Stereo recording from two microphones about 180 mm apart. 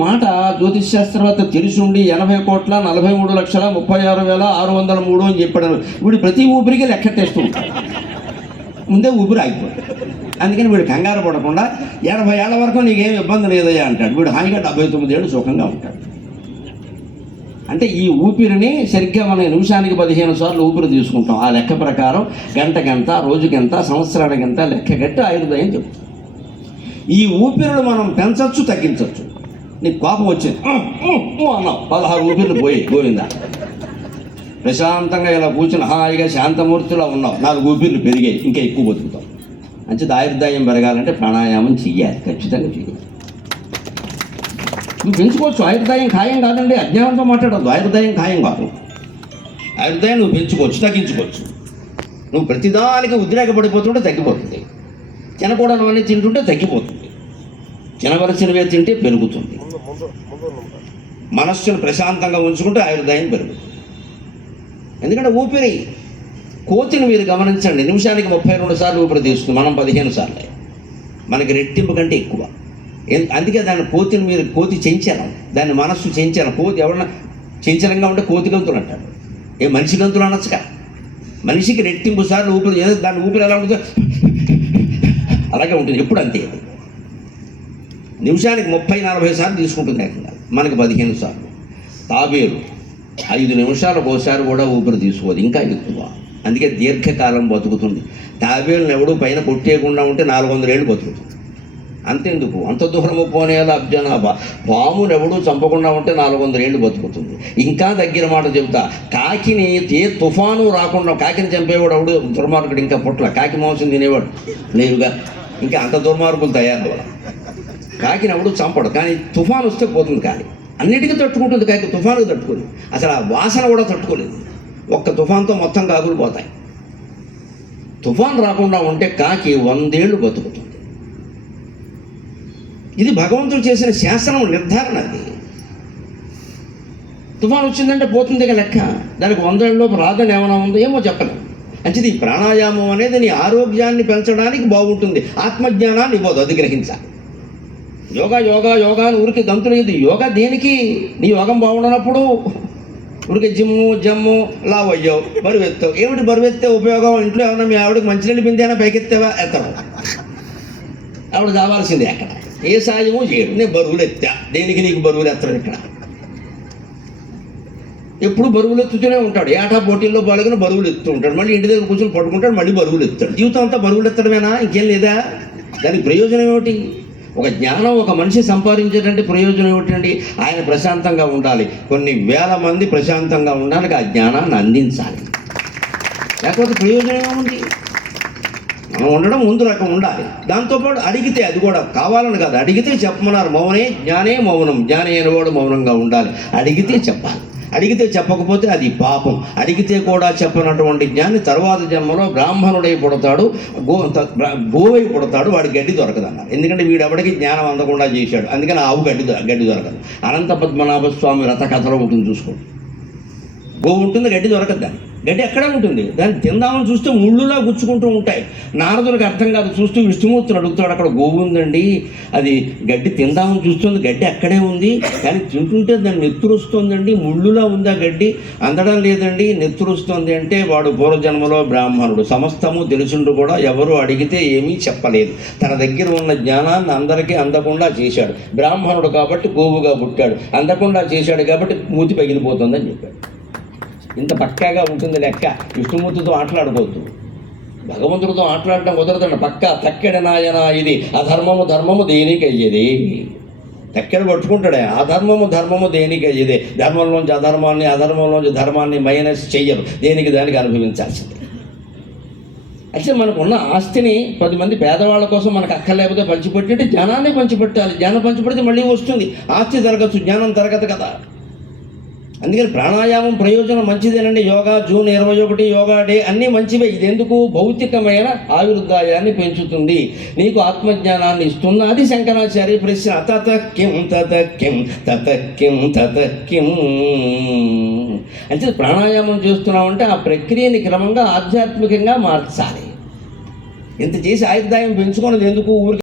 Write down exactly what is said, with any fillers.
మాట జ్యోతిష్ శాస్త్రవేత్త తెలుసుండి ఎనభై కోట్ల నలభై మూడు లక్షల ముప్పై ఆరు వేల ఆరు వందల మూడు అని చెప్పాడు. ఇప్పుడు ప్రతి ఊపిరికి లెక్కట్టేస్తూ ఉంటాడు, ముందే ఊపిరి ఆగిపోతుంది. అందుకని వీడు కంగారు పడకుండా ఎనభై ఏళ్ళ వరకు నీకేం ఇబ్బంది లేదయ్యా అంటాడు. వీడు హాయిగా డెబ్బై తొమ్మిది ఏళ్ళు సుఖంగా ఉంటాడు. అంటే ఈ ఊపిరిని సరిగ్గా మన నిమిషానికి పదిహేను సార్లు ఊపిరి తీసుకుంటాం. ఆ లెక్క ప్రకారం గంటకెంత, రోజుకెంత, సంవత్సరానికి ఎంత లెక్క కట్టి ఆయుర్దాయం చెప్తాం. ఈ ఊపిరిని మనం పెంచవచ్చు, తగ్గించవచ్చు. నీకు కోపం వచ్చింది అన్నావు, పదహారు ఊపిర్లు పోయి గోవిందా. ప్రశాంతంగా ఇలా కూర్చుని హాయిగా శాంతమూర్తిలో ఉన్నావు, నాలుగు ఊపిర్లు పెరిగాయి, ఇంకా ఎక్కువ బతుకుతావు. మంచిది. ఆయుర్దాయం పెరగాలంటే ప్రాణాయామం చెయ్యాలి, ఖచ్చితంగా చెయ్యాలి. నువ్వు పెంచుకోవచ్చు. ఆయుర్దాయం ఖాయం కాదండి, అజ్ఞానంతో మాట్లాడద్దు. ఆయుర్దాయం ఖాయం కాదు. ఆయుర్దాయం నువ్వు పెంచుకోవచ్చు, తగ్గించుకోవచ్చు. నువ్వు ప్రతిదానికి ఉద్రేకపడిపోతుంటే తగ్గిపోతుంది, తినకూడనివన్నీ తింటుంటే తగ్గిపోతుంది, తినవలసినవే తింటే పెరుగుతుంది. మనస్సును ప్రశాంతంగా ఉంచుకుంటే ఆయుర్దాయం పెరుగుతుంది. ఎందుకంటే ఊపిరి కోతిని మీరు గమనించండి, నిమిషానికి ముప్పై రెండు సార్లు ఊపిరి తీస్తుంది, మనం పదిహేను సార్లే. మనకి రెట్టింపు కంటే ఎక్కువ. అందుకే దాన్ని కోతిని మీరు కోతి చెంచలం, దాన్ని మనస్సు చెంచలం. కోతి ఎవరన్నా చెంచలంగా ఉంటే కోతి గంతులు అంటారు. ఏ మనిషి గంతులు అనొచ్చుగా. మనిషికి రెట్టింపు సార్లు ఊపిరి, దాని ఊపిరి ఎలా ఉంటుందో అలాగే ఉంటుంది, ఎప్పుడు అంతే. నిమిషానికి ముప్పై నలభై సార్లు తీసుకుంటుంది ఏకంగా, మనకి పదిహేను సార్లు. తాబేలు ఐదు నిమిషాలకు ఒకసారి కూడా ఊపిరి తీసుకోదు, ఇంకా ఎక్కువ. అందుకే దీర్ఘకాలం బతుకుతుంది. తాబేలుని ఎవడూ పైన కొట్టేయకుండా ఉంటే నాలుగు వందల ఏళ్ళు బతుకుతుంది. అంతెందుకు, అంత దూరము పోనేలా అబ్జనాభా. పామును ఎవడూ చంపకుండా ఉంటే నాలుగు వందల ఏళ్ళు బతుకుతుంది. ఇంకా దగ్గర మాట చెబుతా, కాకిని ఏ తుఫాను రాకుండా, కాకిని చంపేవాడు ఎవడు దుర్మార్గుడు, ఇంకా పుట్ల కాకి మాంసం తినేవాడు లేవుగా, ఇంకా అంత దుర్మార్గులు తయారవ్వాలి. కాకిని ఎవడు చంపడు, కానీ తుఫాను వస్తే పోతుంది. కానీ అన్నిటికీ తట్టుకుంటుంది కాకి, తుఫానుకు తట్టుకోలేదు. అసలు ఆ వాసన కూడా తట్టుకోలేదు. ఒక్క తుఫాన్తో మొత్తం కాకులు పోతాయి. తుఫాన్ రాకుండా ఉంటే కాకి వందేళ్ళు బతుకుతుంది. ఇది భగవంతుడు చేసిన శాసనం, నిర్ధారణ. అది తుఫాన్ వచ్చిందంటే పోతుంది ఇక లెక్క. దానికి వందేళ్ళలోపు రాదని ఏమైనా ఉందో ఏమో చెప్పలేము. మంచిది. ఈ ప్రాణాయామం అనేది నీ ఆరోగ్యాన్ని పెంచడానికి బాగుంటుంది, ఆత్మజ్ఞానాన్ని ఇవ్వదు, అది గ్రహించాలి. యోగా యోగా యోగా అని ఊరికి గంతులు లేదు. యోగా దేనికి? నీ యోగం బాగుండనప్పుడు ఊరికి జిమ్ము జమ్ము లావ్ అయ్యావు, బరువెత్తావు. ఏమిటి బరువెత్తే ఉపయోగం? ఇంట్లో ఏమన్నా మీ ఆవిడకి మంచినీళ్ళు పిందైనా పైకెత్తావా? ఎత్తవు. ఆవిడ కావాల్సిందే అక్కడ. ఏ సాయము చేయడు. నేను బరువులు ఎత్తా, దేనికి నీకు బరువులు ఎత్తడం? ఇక్కడ ఎప్పుడు బరువులు ఎత్తుతూనే ఉంటాడు. ఏటా పోటీల్లో పాల్గొని బరువులు ఎత్తూ ఉంటాడు, మళ్ళీ ఇంటి దగ్గర కూర్చొని పడుకుంటాడు, మళ్ళీ బరువులు ఎత్తాడు. జీవితం అంతా బరువులు ఎత్తడమేనా? ఇంకేం లేదా? దానికి ప్రయోజనం ఏమిటి? ఒక జ్ఞానం ఒక మనిషి సంపాదించేటంటే ప్రయోజనం ఏమిటండి? ఆయన ప్రశాంతంగా ఉండాలి, కొన్ని వేల మంది ప్రశాంతంగా ఉండడానికి ఆ జ్ఞానాన్ని అందించాలి. లేకపోతే ప్రయోజనం ఏముంది? మనం ఉండడం ముందు రకం ఉండాలి. దాంతోపాటు అడిగితే, అది కూడా కావాలని కాదు, అడిగితే చెప్పమన్నారు. మౌనే జ్ఞానే మౌనం, జ్ఞాని అనేవాడు మౌనంగా ఉండాలి. అడిగితే చెప్పాలి. అడిగితే చెప్పకపోతే అది పాపం. అడిగితే కూడా చెప్పనటువంటి జ్ఞాని తర్వాత జన్మలో బ్రాహ్మణుడై పుడతాడు, గో గోవై పుడతాడు. వాడి గడ్డి దొరకదన్నారు. ఎందుకంటే వీడు ఎవడికి జ్ఞానం అందకుండా చేశాడు, అందుకని ఆవు గడ్డి గడ్డి దొరకదు. అనంత పద్మనాభ స్వామి రథ కథలో ఉంటుంది, చూసుకోండి. గోవు ఉంటుంది, గడ్డి దొరకదు. దాన్ని గడ్డి ఎక్కడ ఉంటుంది? దాన్ని తిందామని చూస్తే ముళ్ళులా గుచ్చుకుంటూ ఉంటాయి. నారదులకు అర్థం కాదు. చూస్తూ విష్ణుమూర్తిని అడుగుతాడు, అక్కడ గోవు ఉందండి, అది గడ్డి తిందామని చూస్తుంది, గడ్డి అక్కడే ఉంది, కానీ తింటుంటే దాన్ని నెత్తురు వస్తుందండి, ముళ్ళులా ఉందా గడ్డి? అందడం లేదండి, నెత్తురు వస్తుంది. అంటే వాడు పూర్వజన్మలో బ్రాహ్మణుడు. సమస్తము తెలుసుండు కూడా ఎవరు అడిగితే ఏమీ చెప్పలేదు. తన దగ్గర ఉన్న జ్ఞానాన్ని అందరికీ అందకుండా చేశాడు. బ్రాహ్మణుడు కాబట్టి గోవుగా పుట్టాడు, అందకుండా చేశాడు కాబట్టి మూతి పగిలిపోతుందని చెప్పాడు. ఇంత పక్కాగా ఉంటుంది లెక్క. విష్ణుమూర్తితో ఆటలాడుకోవద్దు, భగవంతుడితో ఆటలాడటం కుదరదండి. పక్క తక్కెడ నాయన, ఇది అధర్మము ధర్మము దేనికి అయ్యేది? తక్కెడ పట్టుకుంటాడే. అధర్మము ధర్మము దేనికి అయ్యేది? ధర్మంలోంచి అధర్మాన్ని, అధర్మంలోంచి ధర్మాన్ని మైనస్ చెయ్యరు, దేనికి దానికి అనుభవించాల్సింది. అయితే మనకున్న ఆస్తిని పది మంది పేదవాళ్ళ కోసం మనకు అక్కర్లేకపోతే పంచిపెట్టినట్టు జ్ఞానాన్ని పంచిపెట్టాలి. జ్ఞానం పంచిపెడితే మళ్ళీ వస్తుంది. ఆస్తి తరగచ్చు, జ్ఞానం తరగదు కదా. అందుకని ప్రాణాయామం ప్రయోజనం మంచిదేనండి. యోగా జూన్ ఇరవై ఒకటి యోగా డే అన్నీ మంచివే. ఇది ఎందుకు? భౌతికమైన ఆయుర్దాయాన్ని పెంచుతుంది, నీకు ఆత్మజ్ఞానాన్ని ఇస్తుంది. అది శంకరాచార్య ప్రశ్న. తత కిం తత కిం తత కిం తత కిం అంటే ప్రాణాయామం చేస్తున్నామంటే ఆ ప్రక్రియని క్రమంగా ఆధ్యాత్మికంగా మార్చాలి. ఇంత చేసి ఆయుర్దాయం పెంచుకున్నది ఎందుకు? ఊరికి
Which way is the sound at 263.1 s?
70° left (ahead or behind).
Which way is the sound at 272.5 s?
65° left (ahead or behind).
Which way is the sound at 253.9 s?
65° left (ahead or behind).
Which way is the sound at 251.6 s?
65° left (ahead or behind).